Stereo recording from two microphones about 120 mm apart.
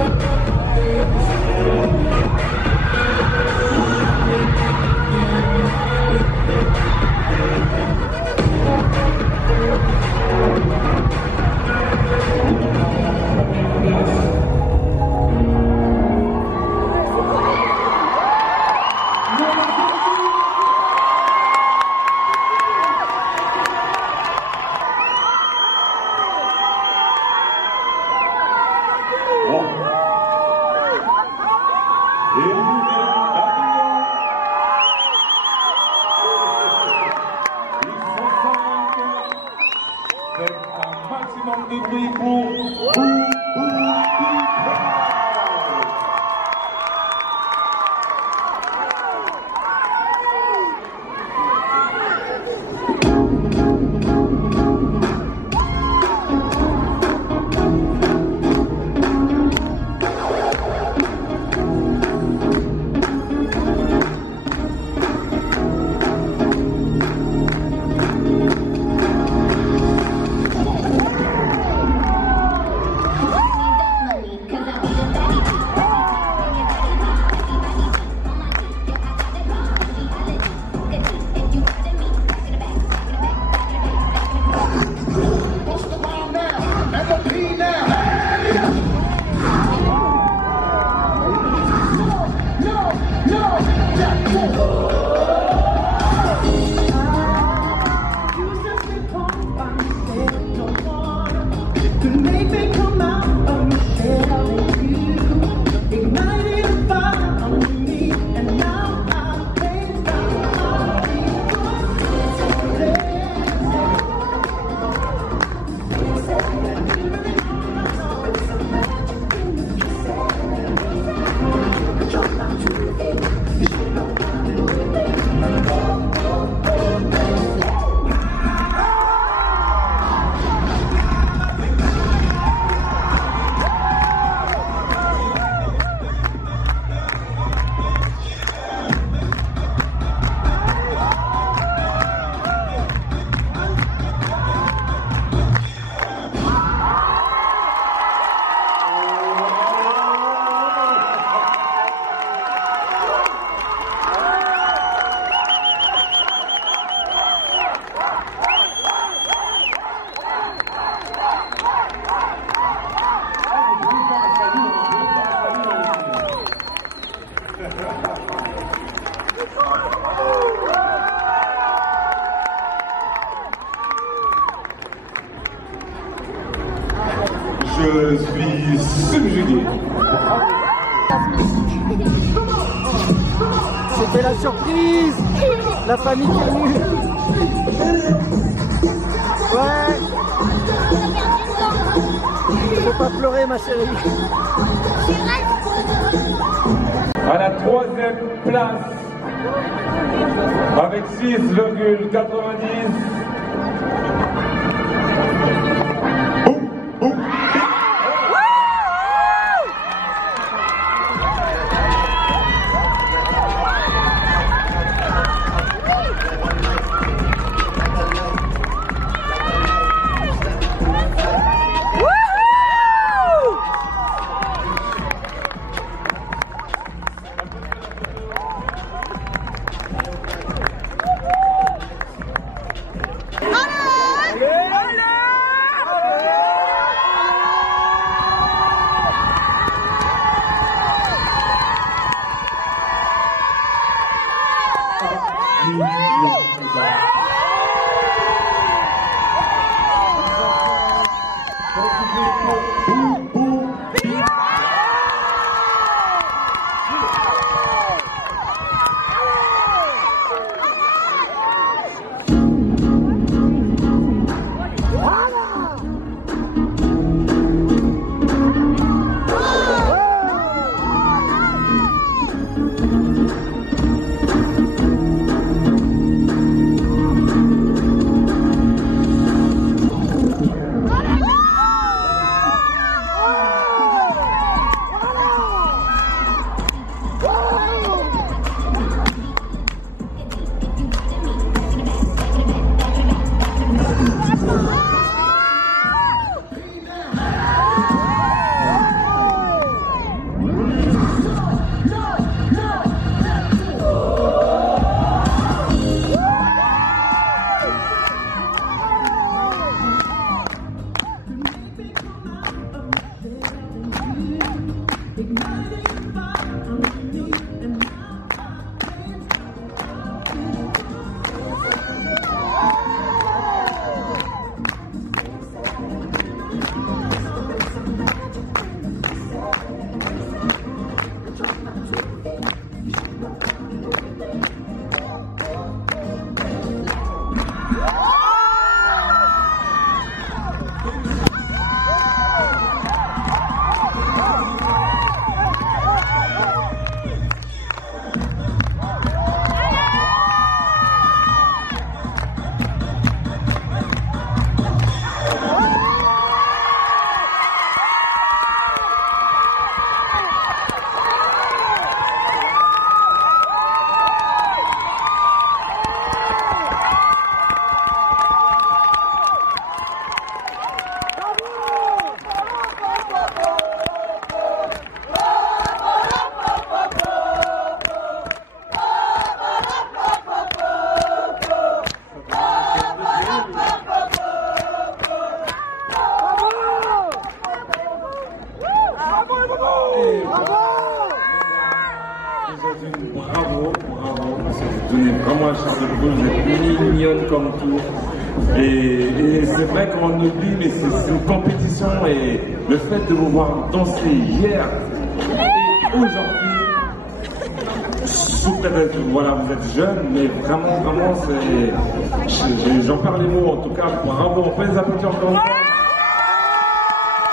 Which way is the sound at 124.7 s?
20° right (ahead or behind).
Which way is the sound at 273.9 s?
20° right (ahead or behind).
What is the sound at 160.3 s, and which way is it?
Crowd, 25° right (ahead or behind).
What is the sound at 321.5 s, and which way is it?
Music, 25° left (ahead or behind).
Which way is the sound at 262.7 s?
15° right (ahead or behind).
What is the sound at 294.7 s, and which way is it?
Music, 25° left (ahead or behind).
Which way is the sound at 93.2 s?
15° right (ahead or behind).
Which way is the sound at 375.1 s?
20° left (ahead or behind).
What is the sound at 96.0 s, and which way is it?
Music, 15° right (ahead or behind).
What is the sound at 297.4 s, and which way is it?
Music, 20° right (ahead or behind).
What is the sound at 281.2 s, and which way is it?
Music, 25° left (ahead or behind).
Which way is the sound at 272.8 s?
15° left (ahead or behind).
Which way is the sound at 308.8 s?
30° right (ahead or behind).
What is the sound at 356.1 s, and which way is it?
Crowd, 20° left (ahead or behind).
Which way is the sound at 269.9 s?
30° right (ahead or behind).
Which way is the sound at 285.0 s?
25° right (ahead or behind).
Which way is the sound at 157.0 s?
20° right (ahead or behind).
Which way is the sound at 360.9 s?
20° right (ahead or behind).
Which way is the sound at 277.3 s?
15° left (ahead or behind).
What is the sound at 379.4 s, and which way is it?
Battle cry, 20° left (ahead or behind).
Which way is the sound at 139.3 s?
25° right (ahead or behind).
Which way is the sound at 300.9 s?
10° left (ahead or behind).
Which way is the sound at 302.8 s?
15° left (ahead or behind).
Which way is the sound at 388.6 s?
25° right (ahead or behind).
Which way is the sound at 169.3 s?
25° right (ahead or behind).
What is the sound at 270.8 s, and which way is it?
Music, 25° left (ahead or behind).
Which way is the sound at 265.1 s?
30° right (ahead or behind).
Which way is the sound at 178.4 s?
15° right (ahead or behind).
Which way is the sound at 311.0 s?
25° right (ahead or behind).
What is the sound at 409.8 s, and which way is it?
A man's voice, 15° right (ahead or behind).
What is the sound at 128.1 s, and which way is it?
Crowd, 25° right (ahead or behind).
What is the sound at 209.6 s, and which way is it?
Crowd, 20° right (ahead or behind).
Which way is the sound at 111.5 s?
25° right (ahead or behind).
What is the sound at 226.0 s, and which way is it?
Run, 20° right (ahead or behind).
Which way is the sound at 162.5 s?
25° right (ahead or behind).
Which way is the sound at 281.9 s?
25° left (ahead or behind).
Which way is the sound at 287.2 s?
25° right (ahead or behind).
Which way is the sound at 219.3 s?
15° right (ahead or behind).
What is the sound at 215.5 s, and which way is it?
Run, 15° left (ahead or behind).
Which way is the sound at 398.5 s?
15° right (ahead or behind).